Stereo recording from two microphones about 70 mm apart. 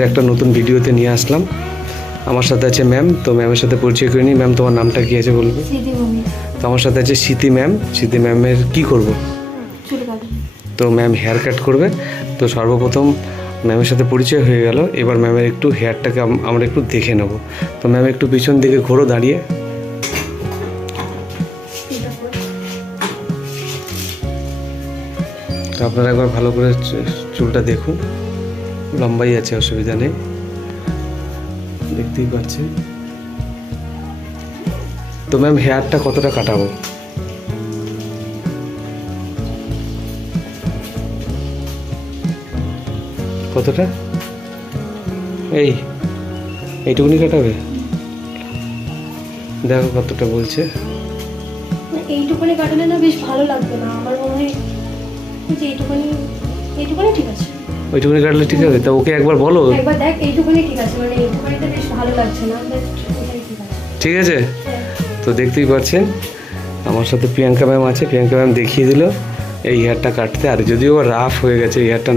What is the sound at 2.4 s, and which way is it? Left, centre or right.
Speech, centre.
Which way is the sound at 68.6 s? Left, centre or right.
Right.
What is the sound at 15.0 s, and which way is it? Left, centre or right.
Speech, centre.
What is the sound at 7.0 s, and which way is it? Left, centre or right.
Speech, right.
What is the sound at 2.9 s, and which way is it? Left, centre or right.
Speech, centre.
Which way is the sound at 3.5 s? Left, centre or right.
Centre.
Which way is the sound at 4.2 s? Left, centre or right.
Centre.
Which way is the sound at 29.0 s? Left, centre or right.
Centre.